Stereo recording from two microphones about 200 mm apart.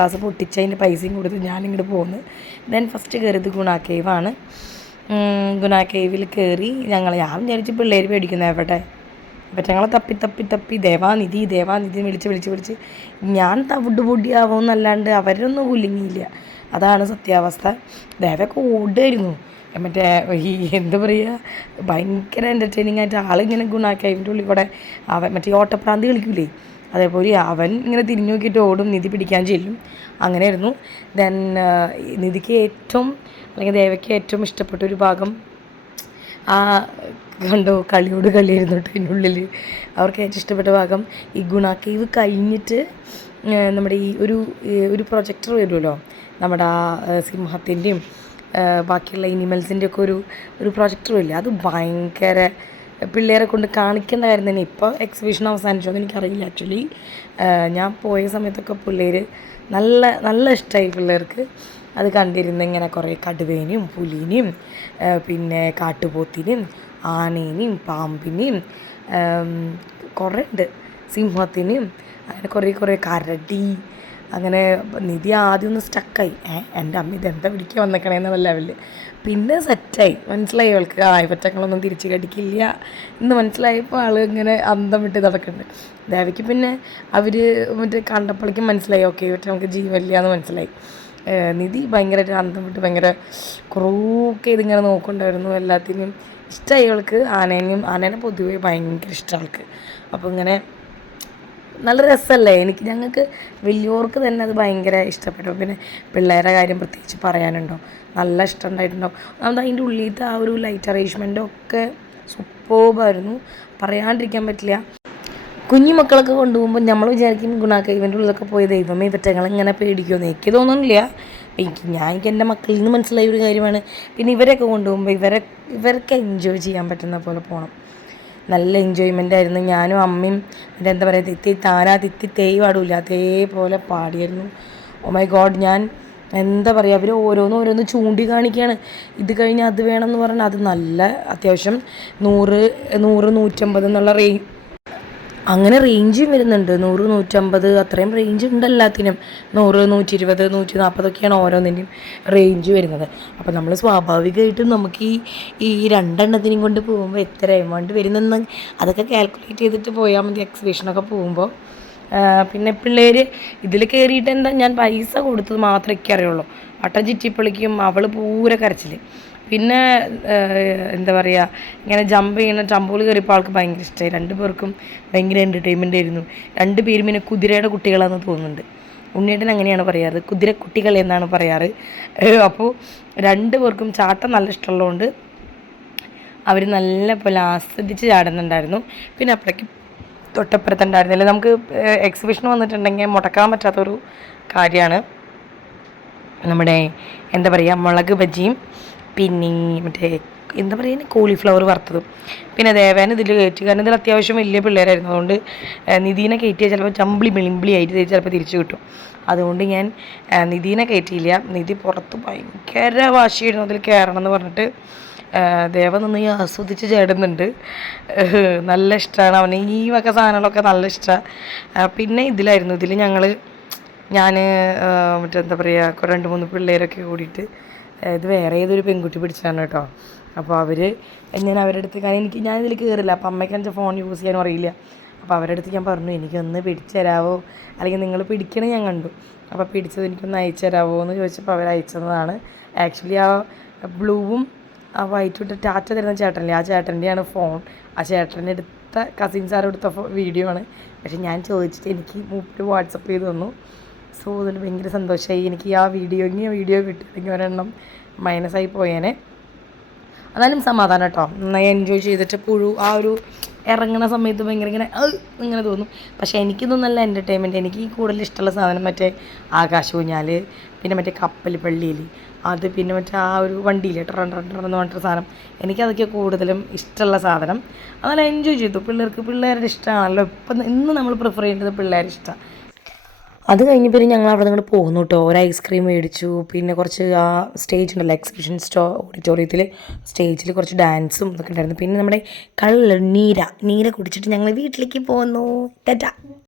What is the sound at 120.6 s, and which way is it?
Speech, 15° right (ahead or behind).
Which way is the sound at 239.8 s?
20° left (ahead or behind).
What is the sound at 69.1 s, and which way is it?
A woman's voice, 15° left (ahead or behind).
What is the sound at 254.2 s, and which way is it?
Speech, 15° left (ahead or behind).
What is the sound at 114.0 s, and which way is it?
A man's voice, 15° left (ahead or behind).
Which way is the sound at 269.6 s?
20° right (ahead or behind).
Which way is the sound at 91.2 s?
15° left (ahead or behind).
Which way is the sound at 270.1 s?
5° right (ahead or behind).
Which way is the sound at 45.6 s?
20° left (ahead or behind).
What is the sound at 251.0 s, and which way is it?
Speech, 15° left (ahead or behind).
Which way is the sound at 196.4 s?
5° left (ahead or behind).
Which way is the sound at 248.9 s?
20° left (ahead or behind).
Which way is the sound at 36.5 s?
15° left (ahead or behind).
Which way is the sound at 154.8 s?
30° left (ahead or behind).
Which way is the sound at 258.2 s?
5° right (ahead or behind).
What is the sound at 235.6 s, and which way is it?
A woman's voice, 20° left (ahead or behind).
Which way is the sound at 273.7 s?
Centre (ahead or behind).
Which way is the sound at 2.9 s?
10° left (ahead or behind).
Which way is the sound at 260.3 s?
10° left (ahead or behind).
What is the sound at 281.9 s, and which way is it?
Speech, 15° right (ahead or behind).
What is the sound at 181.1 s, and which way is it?
Speech, 15° left (ahead or behind).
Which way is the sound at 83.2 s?
10° left (ahead or behind).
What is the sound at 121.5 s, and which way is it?
A woman's voice, 15° left (ahead or behind).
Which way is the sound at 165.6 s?
5° left (ahead or behind).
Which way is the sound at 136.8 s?
15° left (ahead or behind).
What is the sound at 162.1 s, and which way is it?
Speech, 10° left (ahead or behind).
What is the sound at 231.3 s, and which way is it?
A woman's voice, 20° left (ahead or behind).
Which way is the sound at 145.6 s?
20° left (ahead or behind).